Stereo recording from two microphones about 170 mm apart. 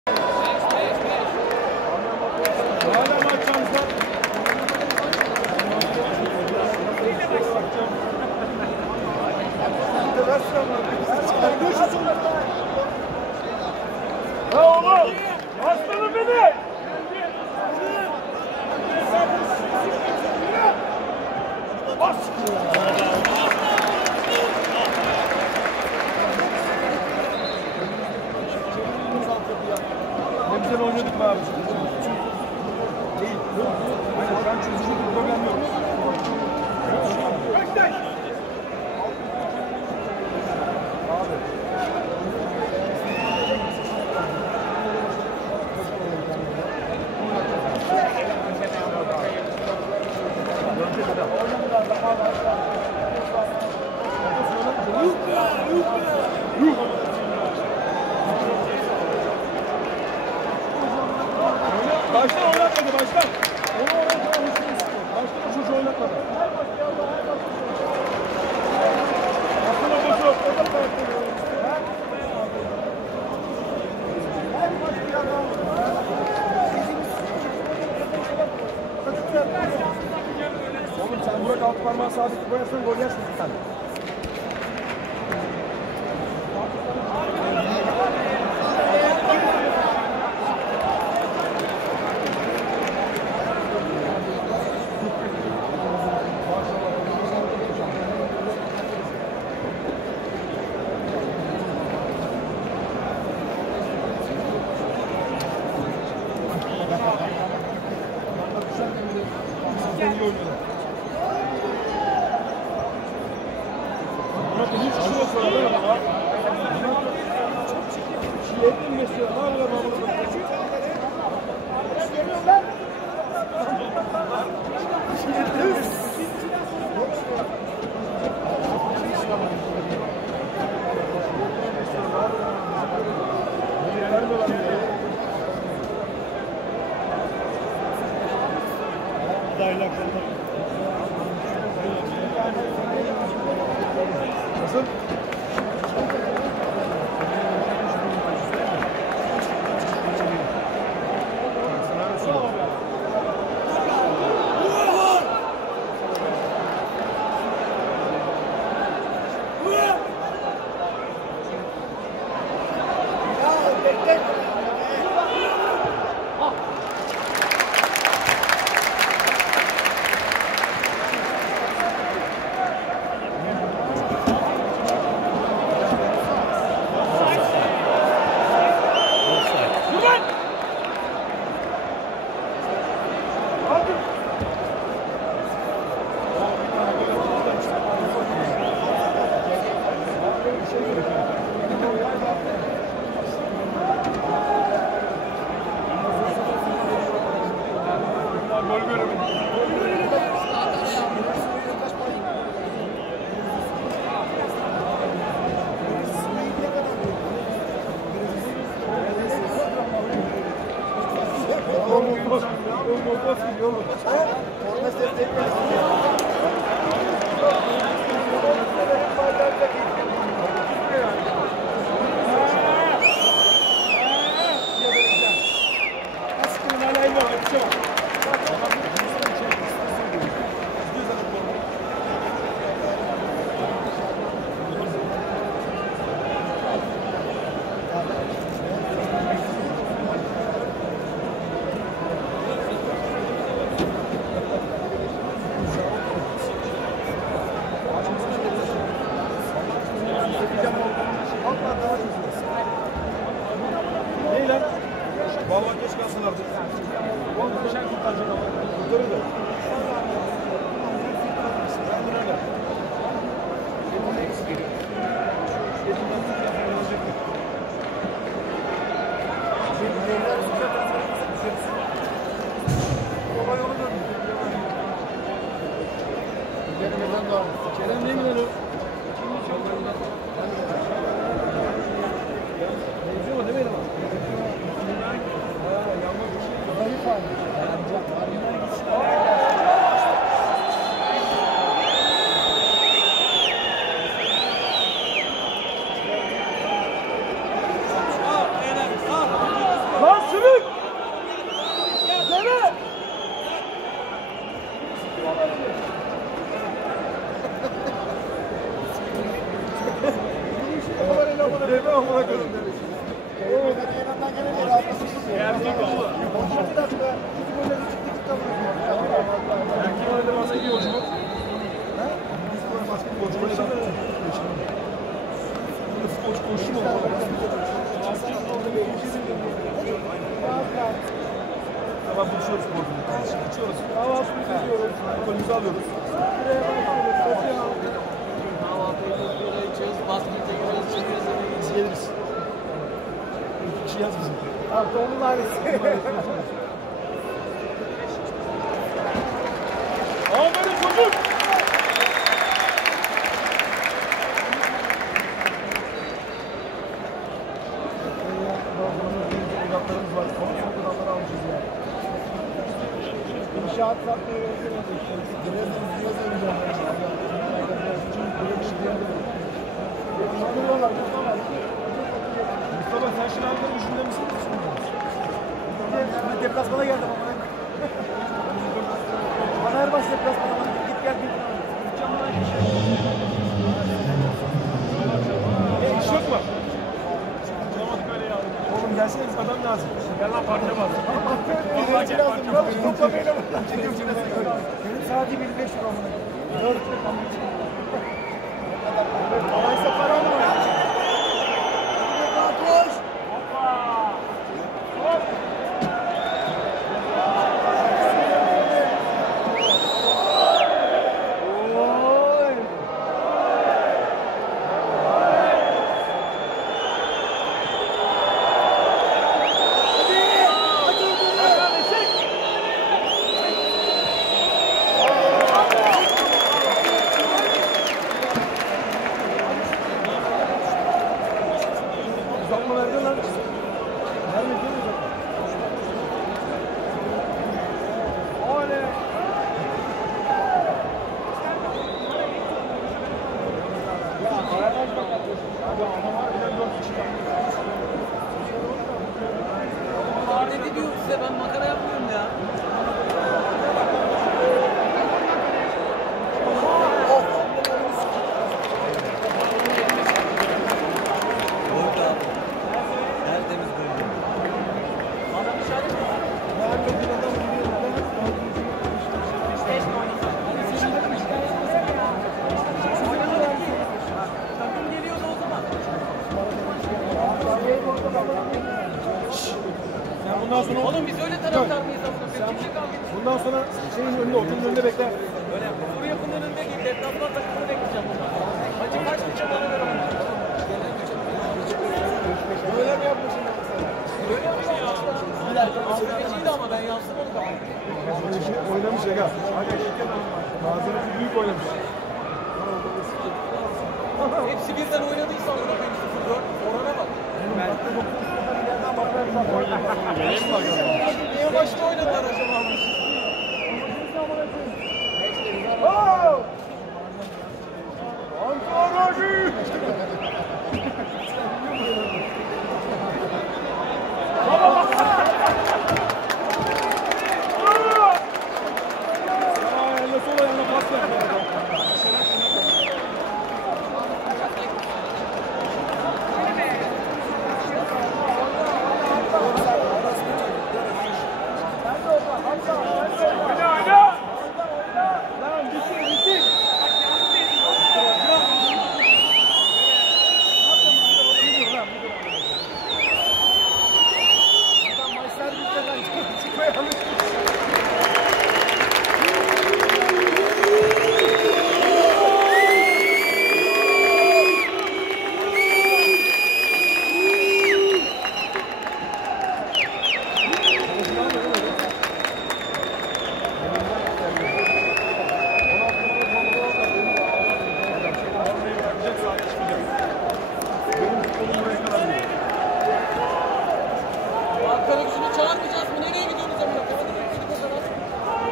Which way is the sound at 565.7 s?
Centre (ahead or behind).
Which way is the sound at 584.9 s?
35° left (ahead or behind).